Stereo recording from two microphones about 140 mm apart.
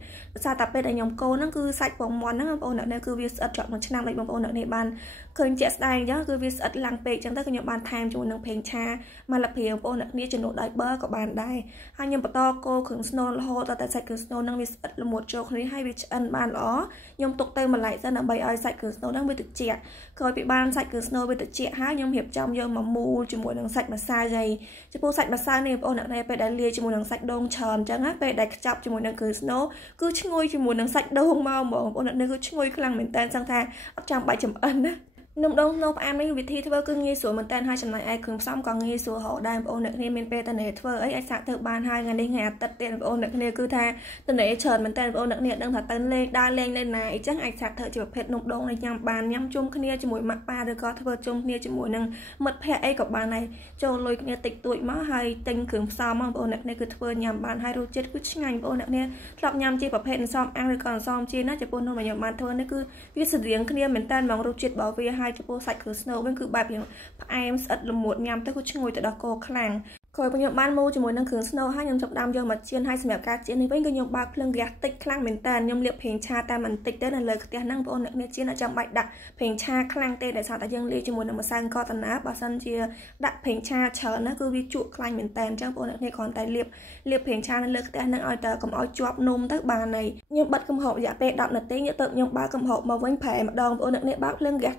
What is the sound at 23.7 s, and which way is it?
A woman's voice, 20° left (ahead or behind).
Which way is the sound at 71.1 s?
20° left (ahead or behind).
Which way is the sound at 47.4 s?
20° left (ahead or behind).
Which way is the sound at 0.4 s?
20° left (ahead or behind).